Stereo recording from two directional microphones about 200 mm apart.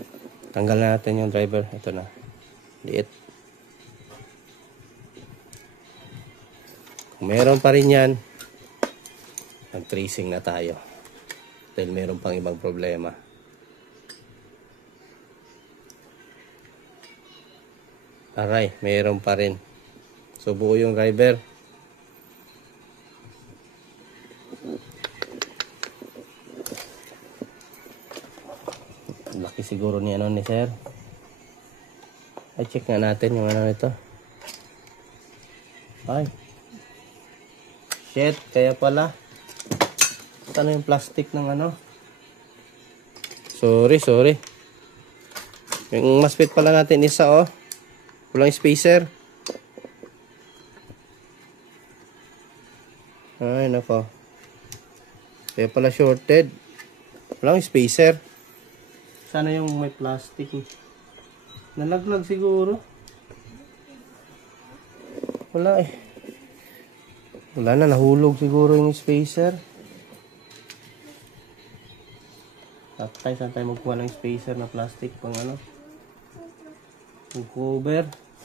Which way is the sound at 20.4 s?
60° right (ahead or behind).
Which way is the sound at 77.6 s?
35° right (ahead or behind).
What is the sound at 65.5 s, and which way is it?
Speech, 60° right (ahead or behind).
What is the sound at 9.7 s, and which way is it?
A man's voice, 60° right (ahead or behind).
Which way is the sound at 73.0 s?
40° right (ahead or behind).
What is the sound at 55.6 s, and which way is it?
Speech, 60° right (ahead or behind).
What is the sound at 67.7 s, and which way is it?
Speech, 60° right (ahead or behind).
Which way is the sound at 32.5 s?
45° right (ahead or behind).